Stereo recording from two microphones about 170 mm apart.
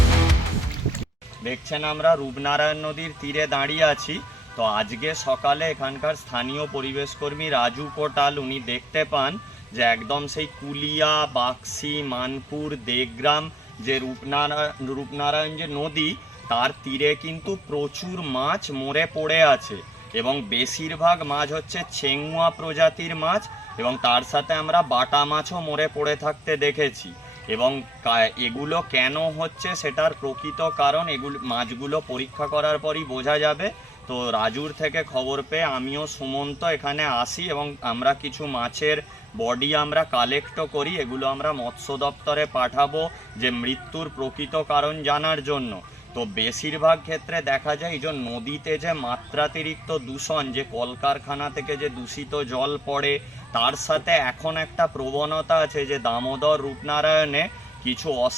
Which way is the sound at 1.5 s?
15° left (ahead or behind).